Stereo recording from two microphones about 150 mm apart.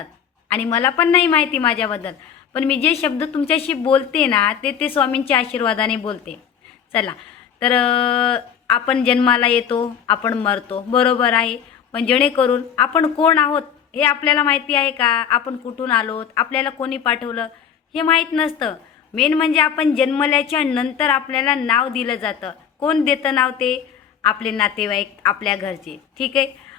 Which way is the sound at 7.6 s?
10° left (ahead or behind).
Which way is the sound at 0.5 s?
15° left (ahead or behind).